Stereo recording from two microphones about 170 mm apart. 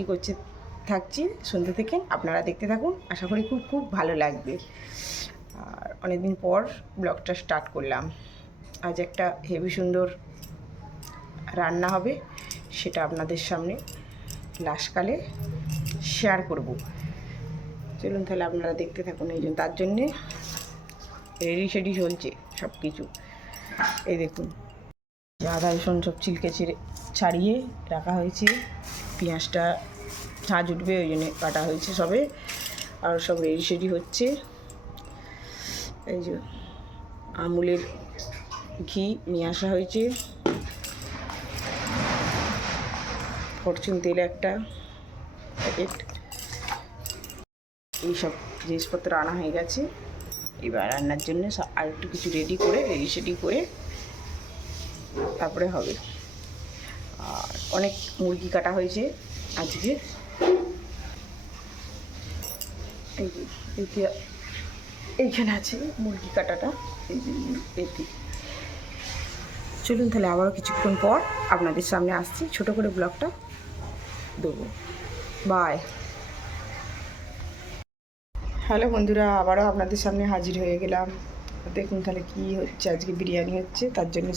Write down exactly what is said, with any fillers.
করছে থাকছি সন্ধ্যে থেকে, আপনারা দেখতে থাকুন, আশা করি খুব খুব ভালো লাগবে। আর অনেকদিন পর ব্লগটা স্টার্ট করলাম। আজ একটা হেভি সুন্দর রান্না হবে, সেটা আপনাদের সামনে লাস্টকালে শেয়ার করব। চলুন তাহলে আপনারা দেখতে থাকুন। এই জন্য তার জন্যে রেডি সেডি চলছে সব কিছু। এই দেখুন আদা রসুন সব ছিলকে ছিঁড়ে ছাড়িয়ে রাখা হয়েছে, পেঁয়াজটা ঝাঁঝ উঠবে ওই জন্যে কাটা হয়েছে সবে, আর সব রেডি সেডি হচ্ছে। এই যে আমুলের ঘি নিয়ে আসা হয়েছে, ফরচুন তেল একটা প্যাকেট, এইসব জিনিসপত্র আনা হয়ে গেছে। এবার রান্নার জন্য আর একটু কিছু রেডি করে রেডি সেডি করে তারপরে হবে। আর অনেক মুরগি কাটা হয়েছে আজকে। এই যে এইখানে আছে মুরগি কাটাটা, এই যে। চলুন তাহলে আবারও কিছুক্ষণ পর আপনাদের সামনে আসছি, ছোট করে ব্লগটা দেবো। বাই। হ্যালো বন্ধুরা, আবারও আপনাদের সামনে হাজির হয়ে গেলাম। দেখুন তাহলে কী হচ্ছে, আজকে বিরিয়ানি হচ্ছে, তার জন্য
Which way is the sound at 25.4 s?
20° right (ahead or behind).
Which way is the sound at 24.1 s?
Centre (ahead or behind).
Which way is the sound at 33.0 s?
5° right (ahead or behind).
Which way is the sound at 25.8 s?
10° right (ahead or behind).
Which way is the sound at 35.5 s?
Centre (ahead or behind).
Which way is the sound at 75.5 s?
Centre (ahead or behind).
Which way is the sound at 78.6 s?
Centre (ahead or behind).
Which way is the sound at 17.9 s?
5° left (ahead or behind).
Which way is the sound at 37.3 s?
5° right (ahead or behind).